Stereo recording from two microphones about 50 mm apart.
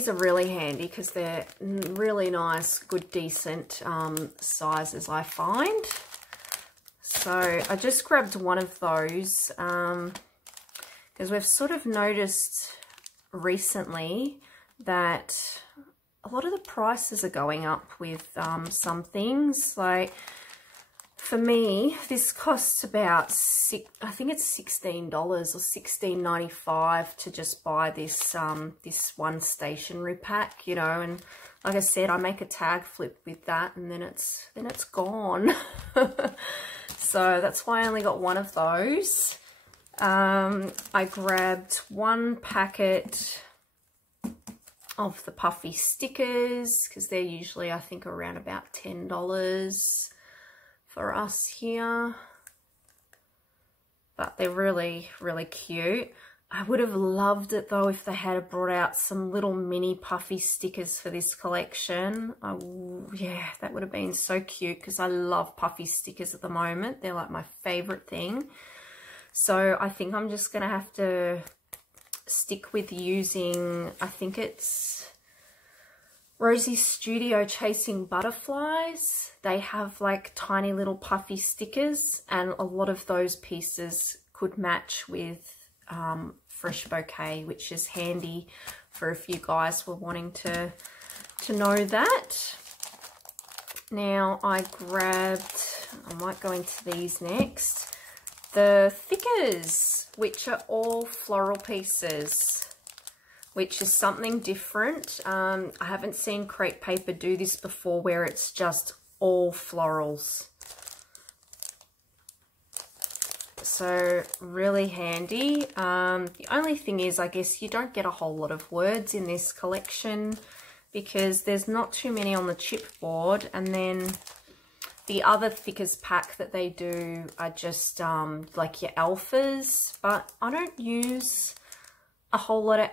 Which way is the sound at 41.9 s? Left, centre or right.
Left.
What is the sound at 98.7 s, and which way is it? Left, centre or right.
Speech, centre.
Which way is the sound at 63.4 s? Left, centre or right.
Left.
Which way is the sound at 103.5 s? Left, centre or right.
Left.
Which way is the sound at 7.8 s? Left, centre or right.
Left.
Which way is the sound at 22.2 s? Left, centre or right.
Left.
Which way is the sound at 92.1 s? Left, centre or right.
Left.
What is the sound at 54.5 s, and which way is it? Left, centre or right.
A woman's voice, left.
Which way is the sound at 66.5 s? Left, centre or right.
Left.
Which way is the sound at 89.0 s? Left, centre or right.
Centre.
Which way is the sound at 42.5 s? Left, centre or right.
Left.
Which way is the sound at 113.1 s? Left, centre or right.
Right.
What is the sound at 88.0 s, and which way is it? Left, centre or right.
Speech, left.